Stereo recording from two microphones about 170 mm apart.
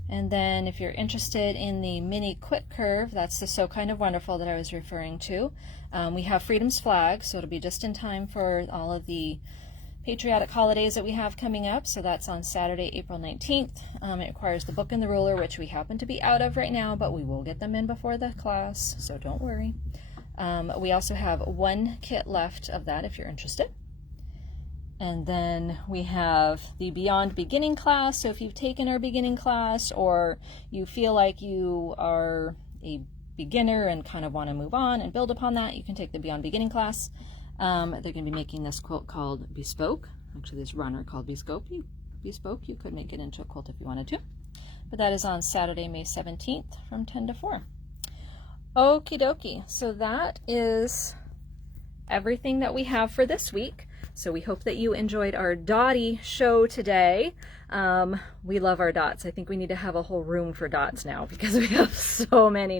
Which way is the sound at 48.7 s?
30° left (ahead or behind).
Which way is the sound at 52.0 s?
Centre (ahead or behind).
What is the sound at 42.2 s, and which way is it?
A woman's voice, 30° left (ahead or behind).